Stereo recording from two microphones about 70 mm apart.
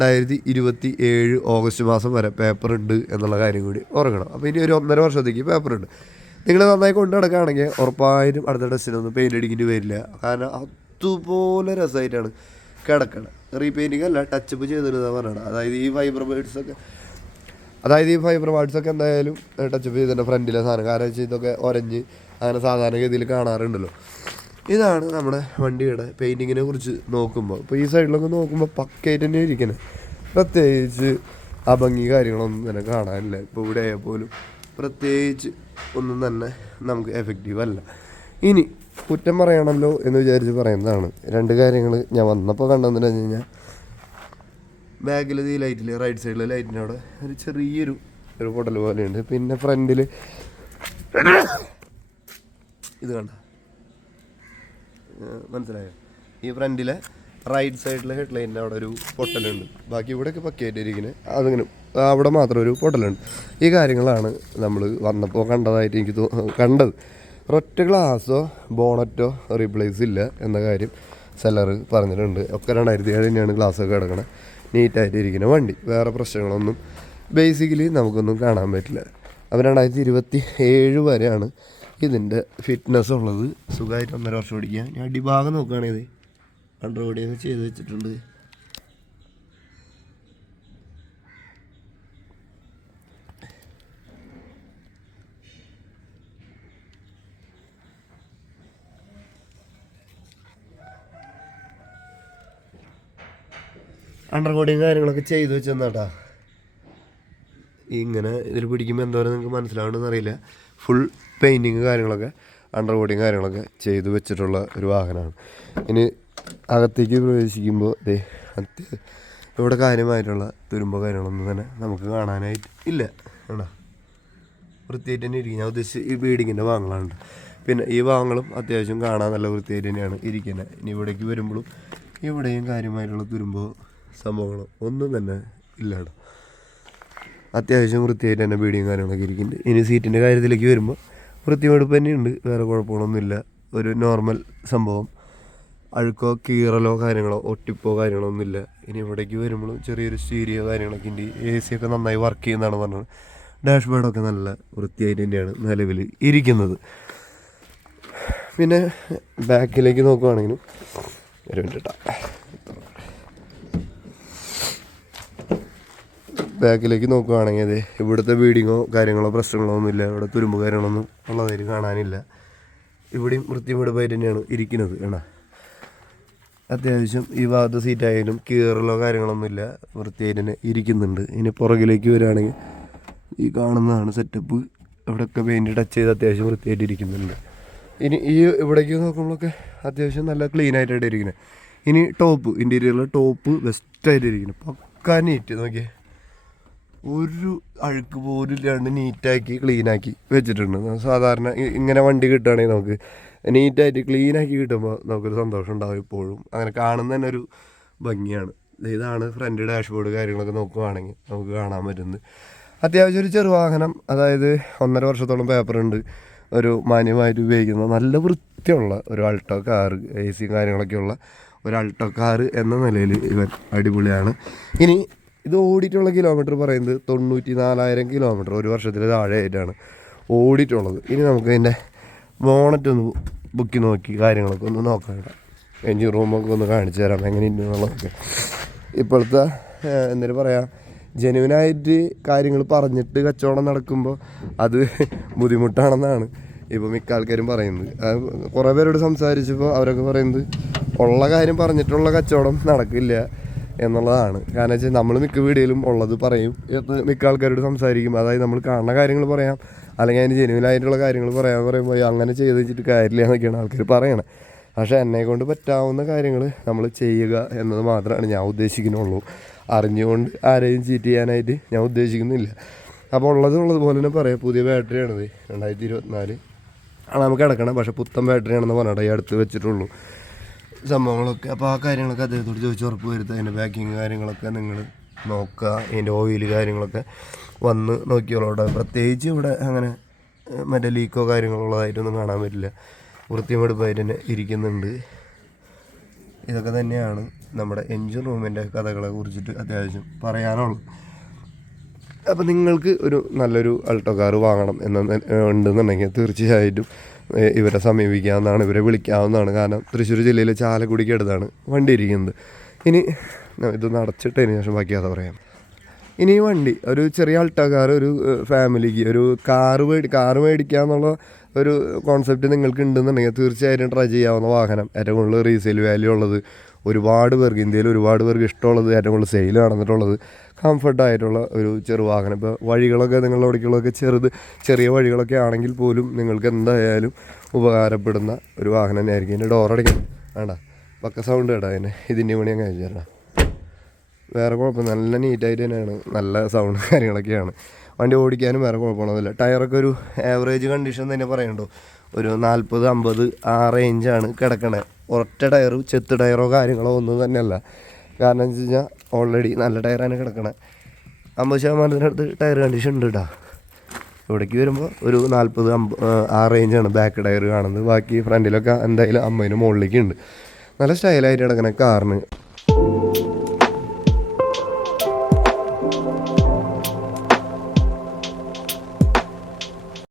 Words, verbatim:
രണ്ടായിരത്തി ഇരുപത്തി ഏഴ് ഓഗസ്റ്റ് മാസം വരെ പേപ്പറുണ്ട് എന്നുള്ള കാര്യം കൂടി ഓർക്കണം. അപ്പോൾ ഇനി ഒരു ഒന്നര വർഷത്തേക്ക് പേപ്പറുണ്ട്. നിങ്ങൾ നന്നായി കൊണ്ടു നടക്കുകയാണെങ്കിൽ ഉറപ്പായിട്ടും അടുത്ത ടെസ്റ്റിനൊന്നും പെയിൻ്റ് അടിക്കേണ്ടി വരില്ല. കാരണം അതുപോലെ രസമായിട്ടാണ് കിടക്കണം. റീപെയിൻറ്റിങ് അല്ല, ടച്ചപ്പ് ചെയ്തിരുന്നതാണ് പറഞ്ഞത്. അതായത് ഈ ഫൈബർ ബേഡ്സൊക്കെ അതായത് ഈ ഫൈബർ ബേഡ്സൊക്കെ എന്തായാലും ടച്ചപ്പ് ചെയ്തിട്ടുണ്ട് ഫ്രണ്ടിലെ സാധനം. കാരണം വെച്ചാൽ ഇതൊക്കെ ഒരഞ്ഞ് അങ്ങനെ സാധാരണ ഗതിയിൽ കാണാറുണ്ടല്ലോ. ഇതാണ് നമ്മുടെ വണ്ടിയുടെ പെയിൻറ്റിങ്ങിനെ കുറിച്ച് നോക്കുമ്പോൾ. ഇപ്പോൾ ഈ സൈഡിലൊക്കെ നോക്കുമ്പോൾ പക്കയായിട്ട് തന്നെ ഇരിക്കുന്നത്. പ്രത്യേകിച്ച് ആ ഭംഗി കാര്യങ്ങളൊന്നും തന്നെ കാണാനില്ല. ഇപ്പോൾ ഇവിടെ ആയാൽ പോലും പ്രത്യേകിച്ച് ഒന്നും തന്നെ നമുക്ക് എഫക്റ്റീവ് അല്ല. ഇനി കുറ്റം പറയണമല്ലോ എന്ന് വിചാരിച്ച് പറയുന്നതാണ്. രണ്ട് കാര്യങ്ങൾ ഞാൻ വന്നപ്പോൾ കണ്ടതെന്ന് വെച്ച് കഴിഞ്ഞാൽ, ബാക്കിൽ ഈ ലൈറ്റിൽ റൈറ്റ് സൈഡിലെ ലൈറ്റിൻ്റെ അവിടെ ഒരു ചെറിയൊരു ഒരു പൊട്ടൽ പോലെയുണ്ട്. പിന്നെ ഫ്രണ്ടിൽ ഇത് കണ്ട മനസ്സിലായോ, ഈ ഫ്രണ്ടിലെ റൈറ്റ് സൈഡിലെ ഹെഡ് ലൈറ്റിൻ്റെ അവിടെ ഒരു പൊട്ടലുണ്ട്. ബാക്കി ഇവിടെയൊക്കെ പക്കയായിട്ടിരിക്കുന്നത് അതിങ്ങനെ അവിടെ മാത്രം ഒരു പൊട്ടലുണ്ട്. ഈ കാര്യങ്ങളാണ് നമ്മൾ വന്നപ്പോൾ കണ്ടതായിട്ട് എനിക്ക് തോ കണ്ടത് ഒറ്റ ഗ്ലാസോ ബോണറ്റോ റീപ്ലേസ് ഇല്ല എന്ന കാര്യം സെല്ലർ പറഞ്ഞിട്ടുണ്ട്. ഒക്കെ രണ്ടായിരത്തി ഏഴ് തന്നെയാണ് ഗ്ലാസ്സൊക്കെ കിടക്കണത്. നീറ്റായിട്ട് ഇരിക്കുന്ന വണ്ടി, വേറെ പ്രശ്നങ്ങളൊന്നും ബേസിക്കലി നമുക്കൊന്നും കാണാൻ പറ്റില്ല. അപ്പോൾ രണ്ടായിരത്തി ഇരുപത്തി ഏഴ് വരെയാണ് ഇതിൻ്റെ ഫിറ്റ്നസ് ഉള്ളത്. സുഖമായിട്ട് ഒന്നര വർഷം ഓടിക്കുക. ഞാൻ അടിഭാഗം നോക്കുകയാണെങ്കിൽ അണ്ടർ ബോഡിയൊക്കെ ചെയ്ത് വെച്ചിട്ടുണ്ട്. അണ്ടർ കോഡിങ് കാര്യങ്ങളൊക്കെ ചെയ്ത് വെച്ചെന്നാട്ടാ. ഇങ്ങനെ ഇതിൽ പിടിക്കുമ്പോൾ എന്തോരം നിങ്ങൾക്ക് മനസ്സിലാവണമെന്ന് അറിയില്ല. ഫുൾ പെയിൻറ്റിങ് കാര്യങ്ങളൊക്കെ അണ്ടർ കോഡിങ് കാര്യങ്ങളൊക്കെ ചെയ്ത് വെച്ചിട്ടുള്ള ഒരു വാഹനമാണ്. ഇനി അകത്തേക്ക് പ്രവേശിക്കുമ്പോൾ ദേ അത് ഇവിടെ കാര്യമായിട്ടുള്ള തുരുമ്പോ കാര്യങ്ങളൊന്നും തന്നെ നമുക്ക് കാണാനായിട്ട് ഇല്ല. വേണ്ട വൃത്തിയായിട്ട് തന്നെ ഇരിക്കും. ഞാൻ ഉദ്ദേശിച്ച് ഈ ബീഡിങ്ങിൻ്റെ ഭാഗങ്ങളുണ്ട്. പിന്നെ ഈ ഭാഗങ്ങളും അത്യാവശ്യം കാണാൻ നല്ല വൃത്തിയായിട്ട് തന്നെയാണ് ഇരിക്കുന്നത്. ഇനി ഇവിടേക്ക് വരുമ്പോഴും ഇവിടെയും കാര്യമായിട്ടുള്ള തുരുമ്പോ സംഭവങ്ങളോ ഒന്നും തന്നെ ഇല്ലാട്ടോ. അത്യാവശ്യം വൃത്തിയായിട്ട് തന്നെ ബീഡിയും കാര്യങ്ങളൊക്കെ ഇരിക്കുന്നുണ്ട്. ഇനി സീറ്റിൻ്റെ കാര്യത്തിലേക്ക് വരുമ്പോൾ വൃത്തിമെടുപ്പ് തന്നെയുണ്ട്, വേറെ കുഴപ്പങ്ങളൊന്നുമില്ല. ഒരു നോർമൽ സംഭവം, അഴുക്കോ കീറലോ കാര്യങ്ങളോ ഒട്ടിപ്പോ കാര്യങ്ങളോ ഒന്നുമില്ല. ഇനി ഇവിടേക്ക് വരുമ്പോഴും ചെറിയൊരു സ്റ്റീരിയോ കാര്യങ്ങളൊക്കെ ഉണ്ട്. എ സി ഒക്കെ നന്നായി വർക്ക് ചെയ്യുന്നതാണ് പറഞ്ഞത്. ഡാഷ് ബോർഡൊക്കെ നല്ല വൃത്തിയായിട്ട് തന്നെയാണ് നിലവിൽ ഇരിക്കുന്നത്. പിന്നെ ബാക്കിലേക്ക് നോക്കുകയാണെങ്കിലും ഒരു മിനിറ്റ് കേട്ടോ, ബാക്കിലേക്ക് നോക്കുകയാണെങ്കിൽ അതെ ഇവിടുത്തെ ബീഡിങ്ങോ കാര്യങ്ങളോ പ്രശ്നങ്ങളോ ഒന്നുമില്ല. ഇവിടെ തുരുമ്പ് കാര്യങ്ങളൊന്നും ഉള്ളതായിട്ട് കാണാനില്ല. ഇവിടെയും വൃത്തിമെടുപ്പായിട്ട് തന്നെയാണ് ഇരിക്കുന്നത്. വേണ അത്യാവശ്യം ഈ ഭാഗത്ത് സീറ്റായാലും കീറലോ കാര്യങ്ങളൊന്നുമില്ല, വൃത്തിയായിട്ട് തന്നെ ഇരിക്കുന്നുണ്ട്. ഇനി പുറകിലേക്ക് വരികയാണെങ്കിൽ ഈ കാണുന്നതാണ് സെറ്റപ്പ്. ഇവിടെയൊക്കെ പെയിൻറ്റ് ടച്ച് ചെയ്ത് അത്യാവശ്യം വൃത്തിയായിട്ട് ഇരിക്കുന്നുണ്ട്. ഇനി ഈ ഇവിടേക്ക് നോക്കുമ്പോഴൊക്കെ അത്യാവശ്യം നല്ല ക്ലീൻ ആയിട്ടാണ് ഇരിക്കുന്നത്. ഇനി ടോപ്പ് ഇൻറ്റീരിയറിൽ ടോപ്പ് ബെസ്റ്റായിട്ട് ഇരിക്കുന്നത്. പക്കാ നീറ്റ് നോക്കിയേ. ഒരു അഴുക്ക് പോലും ഇല്ലാണ്ട് നീറ്റാക്കി ക്ലീനാക്കി വെച്ചിട്ടുണ്ട്. സാധാരണ ഇങ്ങനെ വണ്ടി കിട്ടുകയാണെങ്കിൽ നമുക്ക് നീറ്റായിട്ട് ക്ലീനാക്കി കിട്ടുമ്പോൾ നമുക്കൊരു സന്തോഷം ഉണ്ടാവും എപ്പോഴും. അങ്ങനെ കാണുന്ന തന്നെ ഒരു ഭംഗിയാണ്. ഇതാണ് ഫ്രണ്ട് ഡാഷ്ബോർഡ് കാര്യങ്ങളൊക്കെ നോക്കുകയാണെങ്കിൽ നമുക്ക് കാണാൻ പറ്റുന്നത്. അത്യാവശ്യം ഒരു ചെറുവാഹനം, അതായത് ഒന്നര വർഷത്തോളം പേപ്പറുണ്ട്, ഒരു മാന്യമായിട്ട് ഉപയോഗിക്കുന്ന നല്ല വൃത്തിയുള്ള ഒരു അൾട്ടോ കാറ്, എ സിയും കാര്യങ്ങളൊക്കെയുള്ള ഒരു അൾട്ടോ കാറ് എന്ന നിലയിൽ ഇവൻ അടിപൊളിയാണ്. ഇനി ഇത് ഓടിയിട്ടുള്ള കിലോമീറ്റർ പറയുന്നത് തൊണ്ണൂറ്റി നാലായിരം കിലോമീറ്റർ ഒരു വർഷത്തിൽ താഴെയായിട്ടാണ് ഓടിയിട്ടുള്ളത്. ഇനി നമുക്ക് അതിൻ്റെ ബോണറ്റ് ഒന്ന് ബുക്കി നോക്കി കാര്യങ്ങളൊക്കെ ഒന്ന് നോക്കാം. എൻജിൻ റൂമൊക്കെ ഒന്ന് കാണിച്ചു തരാം എങ്ങനെയുണ്ടെന്നുള്ളതൊക്കെ. ഇപ്പോഴത്തെ എന്തെങ്കിലും പറയാം, ജെന്യുവനായിട്ട് കാര്യങ്ങൾ പറഞ്ഞിട്ട് കച്ചവടം നടക്കുമ്പോൾ അത് ബുദ്ധിമുട്ടാണെന്നാണ് ഇപ്പോൾ മിക്ക ആൾക്കാരും പറയുന്നത്. കുറേ പേരോട് സംസാരിച്ചപ്പോൾ അവരൊക്കെ പറയുന്നത് ഉള്ള കാര്യം പറഞ്ഞിട്ടുള്ള കച്ചവടം നടക്കില്ല എന്നുള്ളതാണ്. കാരണം വെച്ചാൽ നമ്മൾ മിക്ക വീഡിയോയിലും ഉള്ളത് പറയും, മിക്ക ആൾക്കാരോട് സംസാരിക്കും. അതായത് നമ്മൾ കാണുന്ന കാര്യങ്ങൾ പറയാം, അല്ലെങ്കിൽ അതിന് ജെന്യുവനായിട്ടുള്ള കാര്യങ്ങൾ പറയാൻ പറയുമ്പോൾ അങ്ങനെ ചെയ്ത് വെച്ചിട്ട് കാര്യമില്ല എന്നൊക്കെയാണ് ആൾക്കാർ പറയണത്. പക്ഷേ എന്നെക്കൊണ്ട് പറ്റാവുന്ന കാര്യങ്ങൾ നമ്മൾ ചെയ്യുക എന്നത് മാത്രമാണ് ഞാൻ ഉദ്ദേശിക്കുന്നുള്ളൂ. അറിഞ്ഞുകൊണ്ട് ആരെയും ചീറ്റ് ചെയ്യാനായിട്ട് ഞാൻ ഉദ്ദേശിക്കുന്നില്ല. അപ്പോൾ ഉള്ളത് ഉള്ളതുപോലെ തന്നെ പറയാം. പുതിയ ബാറ്ററിയാണിത്, രണ്ടായിരത്തി ഇരുപത്തിനാല് ആണ് നമുക്ക് കിടക്കണം. പക്ഷേ പുത്തൻ ബാറ്ററിയാണെന്ന് പറഞ്ഞിട്ട് ഈ അടുത്ത് വെച്ചിട്ടുള്ളൂ സംഭവങ്ങളൊക്കെ. അപ്പോൾ ആ കാര്യങ്ങളൊക്കെ അദ്ദേഹത്തോട് ചോദിച്ച് ഉറപ്പ് വരുത്തുക. അതിൻ്റെ പാക്കിങ് കാര്യങ്ങളൊക്കെ നിങ്ങൾ നോക്കുക. അതിൻ്റെ ഓയിൽ കാര്യങ്ങളൊക്കെ വന്ന് നോക്കിയോളൂ. അവിടെ പ്രത്യേകിച്ച് ഇവിടെ അങ്ങനെ മറ്റേ ലീക്കോ കാര്യങ്ങളുള്ളതായിട്ടൊന്നും കാണാൻ പറ്റില്ല. വൃത്തിമെടുപ്പായിട്ട് തന്നെ ഇരിക്കുന്നുണ്ട്. ഇതൊക്കെ തന്നെയാണ് നമ്മുടെ എൻജിൻ റൂമിൻ്റെ കഥകളെ കുറിച്ചിട്ട് അത്യാവശ്യം പറയാനുള്ളത്. അപ്പോൾ നിങ്ങൾക്ക് ഒരു നല്ലൊരു അൾട്ടോ കാർ വാങ്ങണം എന്ന് ഉണ്ടെന്നുണ്ടെങ്കിൽ തീർച്ചയായിട്ടും ഇവരെ സമീപിക്കാവുന്നതാണ്, ഇവരെ വിളിക്കാവുന്നതാണ്. കാരണം തൃശ്ശൂർ ജില്ലയിലെ ചാലക്കുടിക്ക് അടുത്താണ് വണ്ടി ഇരിക്കുന്നത്. ഇനി ഇതൊന്ന് അടച്ചിട്ടതിന് ശേഷം ബാക്കി കഥ പറയാം. ഇനി ഈ വണ്ടി ഒരു ചെറിയ അൾട്ടോ കാർ ഒരു ഫാമിലിക്ക് ഒരു കാറ് മേടി കാറ് മേടിക്കുക എന്നുള്ള ഒരു കോൺസെപ്റ്റ് നിങ്ങൾക്ക് ഉണ്ടെന്നുണ്ടെങ്കിൽ തീർച്ചയായിട്ടും ട്രൈ ചെയ്യാവുന്ന വാഹനം. ഏറ്റവും കൂടുതൽ റീസെയിൽ വാല്യൂ ഉള്ളത്, ഒരുപാട് പേർക്ക് ഇന്ത്യയിൽ ഒരുപാട് പേർക്ക് ഇഷ്ടമുള്ളത്, ഏറ്റവും കൂടുതൽ സെയിൽ നടന്നിട്ടുള്ളത് കംഫർട്ടായിട്ടുള്ള ഒരു ചെറുവാഹനം. ഇപ്പോൾ വഴികളൊക്കെ നിങ്ങളുടെ വഴികളൊക്കെ ചെറുത് ചെറിയ വഴികളൊക്കെ ആണെങ്കിൽ പോലും നിങ്ങൾക്ക് എന്തായാലും ഉപകാരപ്പെടുന്ന ഒരു വാഹനം തന്നെയായിരിക്കും. ഇതിൻ്റെ ഡോറടിക്കണം വേണ്ട, പക്ക സൗണ്ട് കേട്ടോ അതിനെ. ഇതിൻ്റെ പണി അങ്ങ് അയച്ചു തരണം. വേറെ കുഴപ്പം, നല്ല നീറ്റായിട്ട് തന്നെയാണ്, നല്ല സൗണ്ട് കാര്യങ്ങളൊക്കെയാണ്. വണ്ടി ഓടിക്കാനും വേറെ കുഴപ്പമൊന്നുമില്ല. ടയറൊക്കെ ഒരു ആവറേജ് കണ്ടീഷൻ തന്നെ പറയണ്ടോ, ഒരു നാൽപ്പത് അമ്പത് ആ റേഞ്ചാണ് കിടക്കണേ. ഒറ്റ ടയർ ചെത്ത് ടയറോ കാര്യങ്ങളോ ഒന്നും തന്നെയല്ല. കാരണം എന്ന് വെച്ച് കഴിഞ്ഞാൽ ഓൾറെഡി നല്ല ടയറാണ് കിടക്കണേ. അമ്പത് ശതമാനത്തിനടുത്ത് ടയർ കണ്ടീഷൻ ഉണ്ട് കേട്ടോ. ഇവിടേക്ക് വരുമ്പോൾ ഒരു നാൽപ്പത് അമ്പ ആ റേഞ്ചാണ് ബാക്ക് ടയർ കാണുന്നത്. ബാക്കി ഫ്രണ്ടിലൊക്കെ എന്തായാലും അമ്പതിന് മുകളിലേക്ക് ഉണ്ട്. നല്ല സ്റ്റൈലായിട്ട് കിടക്കണ കാറിന്.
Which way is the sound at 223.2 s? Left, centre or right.
Left.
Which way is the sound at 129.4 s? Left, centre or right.
Centre.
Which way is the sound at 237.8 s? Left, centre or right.
Right.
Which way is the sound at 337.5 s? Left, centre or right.
Centre.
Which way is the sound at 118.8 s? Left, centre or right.
Left.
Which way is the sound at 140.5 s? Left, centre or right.
Centre.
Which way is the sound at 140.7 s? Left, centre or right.
Centre.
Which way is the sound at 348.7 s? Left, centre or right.
Centre.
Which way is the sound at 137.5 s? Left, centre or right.
Left.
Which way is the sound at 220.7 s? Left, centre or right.
Centre.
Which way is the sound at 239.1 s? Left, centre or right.
Right.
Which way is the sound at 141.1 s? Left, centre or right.
Left.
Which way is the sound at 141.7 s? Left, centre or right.
Centre.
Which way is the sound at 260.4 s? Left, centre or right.
Left.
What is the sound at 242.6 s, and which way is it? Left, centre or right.
A man's voice, right.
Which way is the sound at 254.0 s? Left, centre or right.
Left.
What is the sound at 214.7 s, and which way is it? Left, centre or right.
A man's voice, centre.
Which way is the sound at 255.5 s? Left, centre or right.
Centre.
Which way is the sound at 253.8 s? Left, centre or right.
Left.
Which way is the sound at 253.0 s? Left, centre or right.
Centre.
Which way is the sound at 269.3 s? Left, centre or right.
Centre.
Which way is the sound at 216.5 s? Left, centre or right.
Centre.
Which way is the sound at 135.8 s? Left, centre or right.
Left.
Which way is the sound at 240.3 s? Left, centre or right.
Right.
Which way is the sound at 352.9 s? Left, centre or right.
Left.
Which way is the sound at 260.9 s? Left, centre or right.
Centre.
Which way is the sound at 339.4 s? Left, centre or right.
Centre.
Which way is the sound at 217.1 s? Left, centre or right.
Left.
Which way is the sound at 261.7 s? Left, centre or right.
Left.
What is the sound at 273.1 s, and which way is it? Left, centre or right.
Speech, left.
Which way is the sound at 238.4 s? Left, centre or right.
Right.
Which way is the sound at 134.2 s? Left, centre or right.
Centre.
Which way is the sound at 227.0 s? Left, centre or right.
Left.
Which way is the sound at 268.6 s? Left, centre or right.
Left.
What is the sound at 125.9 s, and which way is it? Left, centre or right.
Speech, left.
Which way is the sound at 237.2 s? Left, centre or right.
Right.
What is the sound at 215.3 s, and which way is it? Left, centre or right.
Speech, centre.